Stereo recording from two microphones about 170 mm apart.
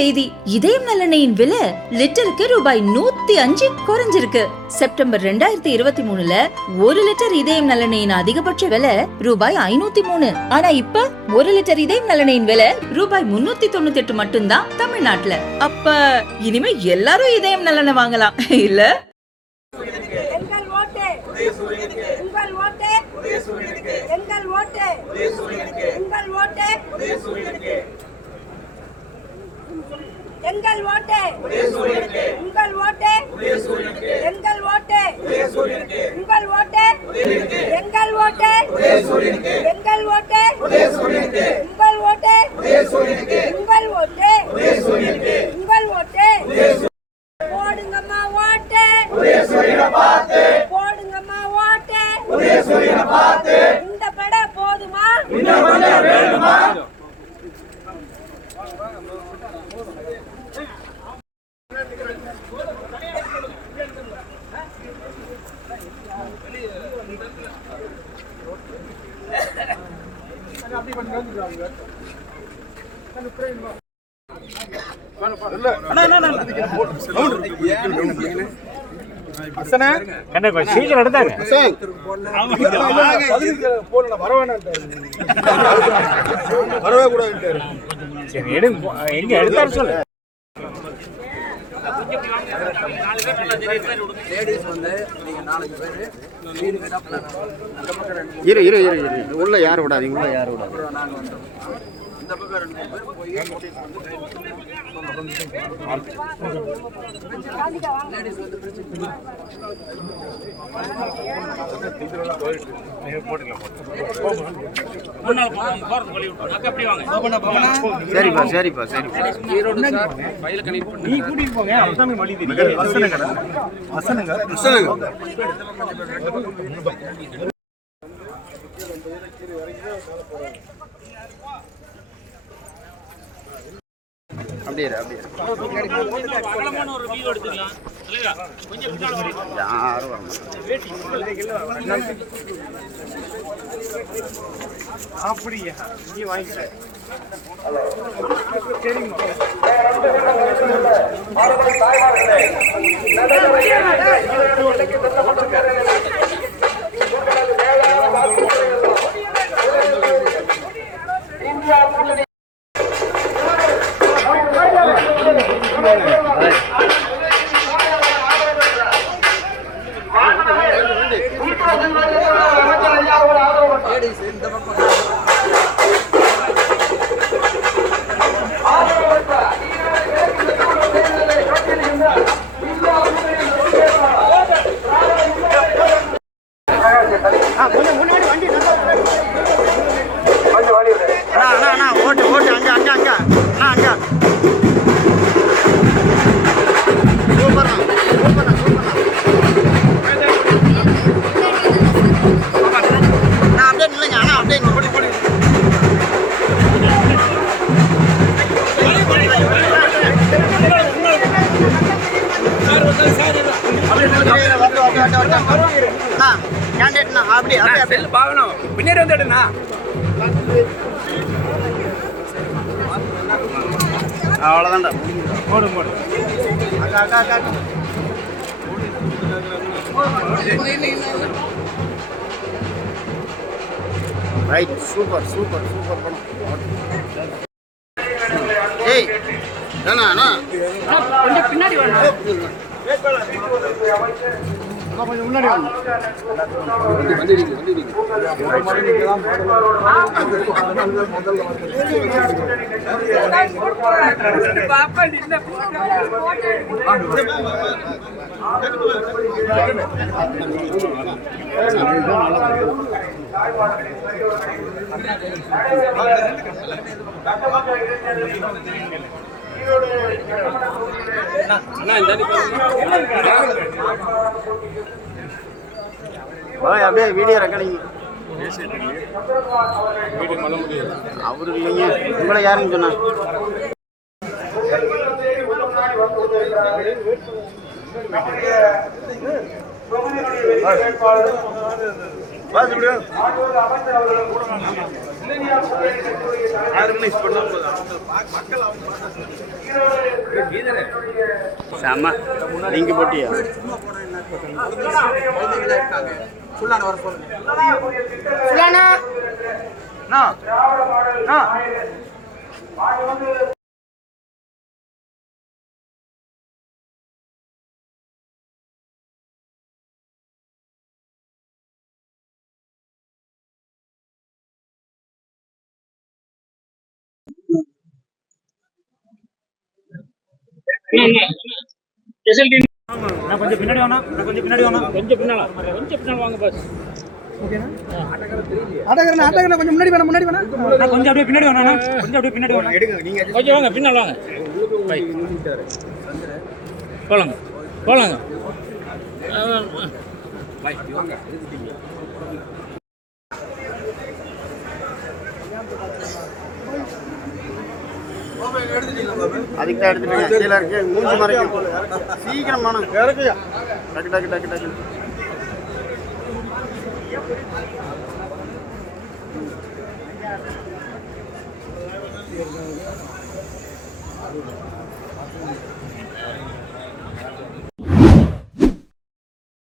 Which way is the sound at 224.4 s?
5° left (ahead or behind).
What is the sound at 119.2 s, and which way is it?
A man's voice, 55° left (ahead or behind).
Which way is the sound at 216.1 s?
10° right (ahead or behind).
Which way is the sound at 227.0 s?
20° right (ahead or behind).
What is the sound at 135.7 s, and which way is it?
Speech, 50° left (ahead or behind).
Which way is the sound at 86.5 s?
15° left (ahead or behind).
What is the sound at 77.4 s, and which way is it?
Speech, 85° left.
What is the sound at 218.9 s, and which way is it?
A man's voice, 25° left (ahead or behind).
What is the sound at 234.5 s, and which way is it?
Speech, 10° right (ahead or behind).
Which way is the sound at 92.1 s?
65° left (ahead or behind).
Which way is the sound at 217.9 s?
10° left (ahead or behind).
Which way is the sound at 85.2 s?
55° left (ahead or behind).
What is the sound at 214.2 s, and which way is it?
Speech, 10° right (ahead or behind).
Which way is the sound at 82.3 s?
60° left (ahead or behind).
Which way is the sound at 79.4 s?
5° left (ahead or behind).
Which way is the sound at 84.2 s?
15° left (ahead or behind).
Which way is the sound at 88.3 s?
Centre (ahead or behind).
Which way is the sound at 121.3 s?
45° right (ahead or behind).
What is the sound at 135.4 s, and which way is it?
A man's voice, 65° left (ahead or behind).